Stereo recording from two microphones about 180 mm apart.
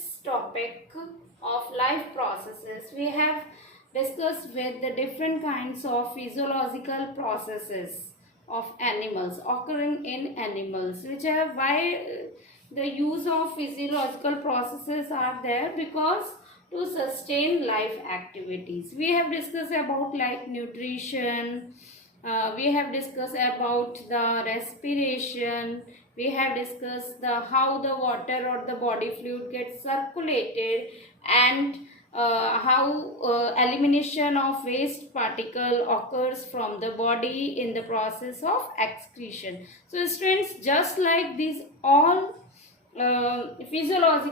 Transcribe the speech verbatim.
topic of life processes, we have discussed with the different kinds of physiological processes of animals occurring in animals, which are why the use of physiological processes are there, because to sustain life activities. We have discussed about like nutrition, uh, we have discussed about the respiration, we have discussed the how the water or the body fluid gets circulated, and uh, how uh, elimination of waste particle occurs from the body in the process of excretion. So students, just like these all uh, physiological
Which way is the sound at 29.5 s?
35° left (ahead or behind).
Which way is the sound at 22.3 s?
45° left (ahead or behind).